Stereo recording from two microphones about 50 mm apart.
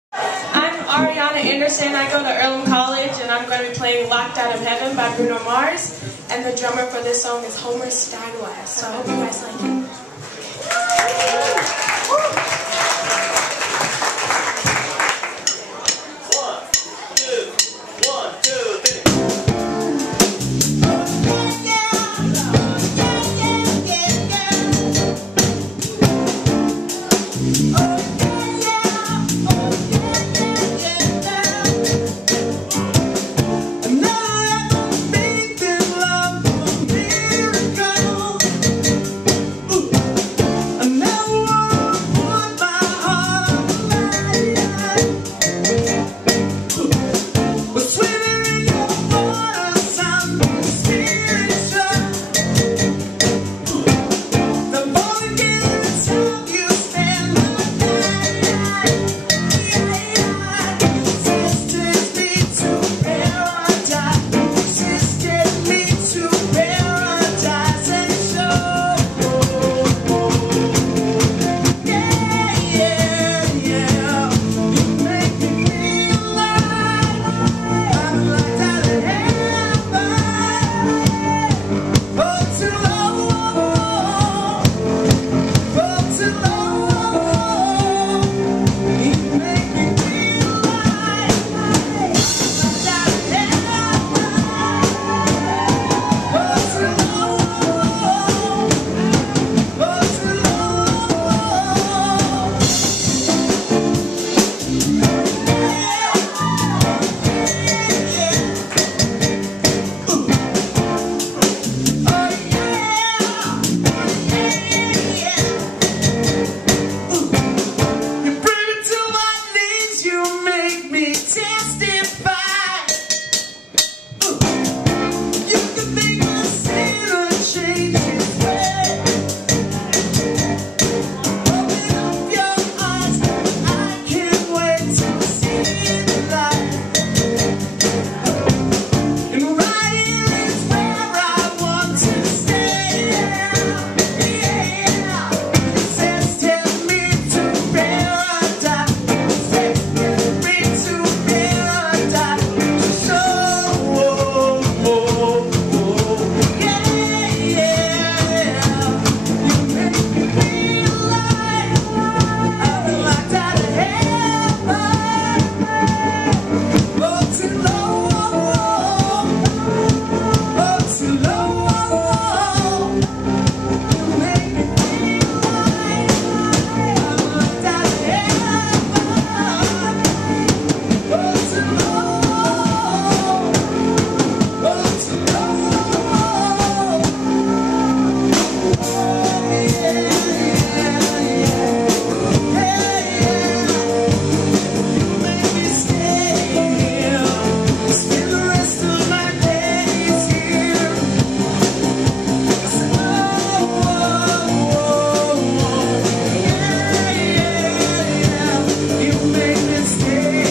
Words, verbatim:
I'm Ariana Anderson. I go to Earlham College, and I'm going to be playing Locked Out of Heaven by Bruno Mars. And the drummer for this song is Homer Steinglass. So I hope you guys like it.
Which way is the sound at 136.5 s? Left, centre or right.
Centre.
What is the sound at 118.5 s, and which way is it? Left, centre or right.
Music, right.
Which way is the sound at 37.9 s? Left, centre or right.
Centre.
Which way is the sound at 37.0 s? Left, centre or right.
Right.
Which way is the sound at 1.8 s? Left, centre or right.
Right.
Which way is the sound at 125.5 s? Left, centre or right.
Right.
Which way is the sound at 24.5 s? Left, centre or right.
Centre.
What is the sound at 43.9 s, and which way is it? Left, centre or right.
Music, centre.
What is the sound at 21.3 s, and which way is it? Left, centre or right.
Music, right.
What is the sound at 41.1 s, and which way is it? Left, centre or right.
Music, right.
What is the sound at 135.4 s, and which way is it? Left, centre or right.
Music, right.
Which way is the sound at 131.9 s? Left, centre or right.
Right.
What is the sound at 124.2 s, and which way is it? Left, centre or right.
Music, centre.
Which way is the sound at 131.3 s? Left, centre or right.
Centre.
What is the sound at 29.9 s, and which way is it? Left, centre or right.
Music, right.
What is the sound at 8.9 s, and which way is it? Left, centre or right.
Speech, right.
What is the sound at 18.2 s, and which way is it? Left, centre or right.
Music, centre.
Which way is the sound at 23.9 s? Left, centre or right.
Right.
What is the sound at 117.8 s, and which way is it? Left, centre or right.
Music, right.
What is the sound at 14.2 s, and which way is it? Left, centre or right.
Applause, left.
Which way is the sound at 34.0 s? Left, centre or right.
Right.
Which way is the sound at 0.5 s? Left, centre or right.
Right.